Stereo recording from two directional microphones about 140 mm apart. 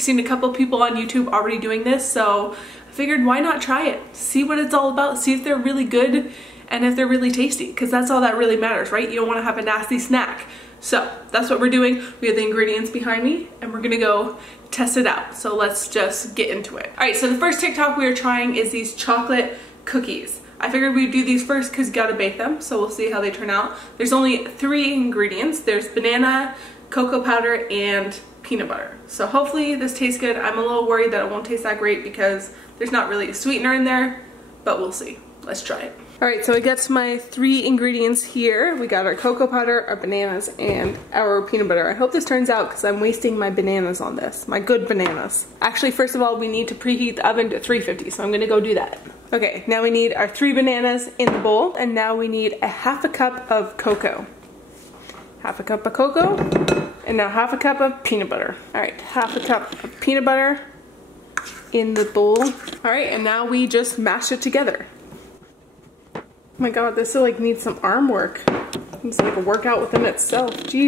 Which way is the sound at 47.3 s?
10° left (ahead or behind).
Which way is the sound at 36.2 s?
25° left (ahead or behind).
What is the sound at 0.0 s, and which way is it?
A woman's voice, centre (ahead or behind).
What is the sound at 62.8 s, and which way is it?
Speech, 30° left (ahead or behind).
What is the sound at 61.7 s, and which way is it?
Speech, 25° left (ahead or behind).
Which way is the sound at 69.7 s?
20° left (ahead or behind).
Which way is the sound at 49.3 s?
25° left (ahead or behind).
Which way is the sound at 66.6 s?
20° left (ahead or behind).